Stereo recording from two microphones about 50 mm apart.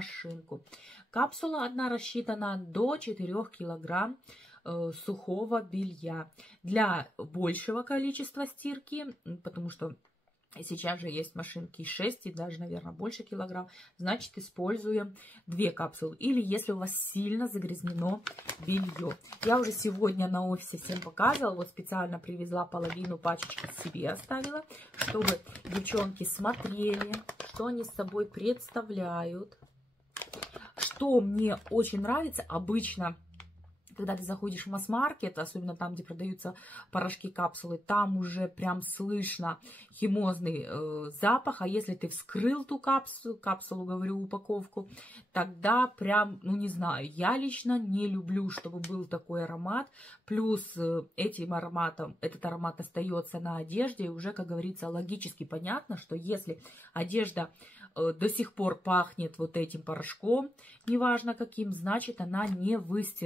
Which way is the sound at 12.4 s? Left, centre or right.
Centre.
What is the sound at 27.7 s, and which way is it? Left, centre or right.
Speech, centre.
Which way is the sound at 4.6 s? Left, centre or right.
Centre.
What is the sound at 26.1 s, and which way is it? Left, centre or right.
Speech, left.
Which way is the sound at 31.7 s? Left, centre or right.
Left.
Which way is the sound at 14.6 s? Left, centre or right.
Left.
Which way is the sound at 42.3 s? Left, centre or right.
Left.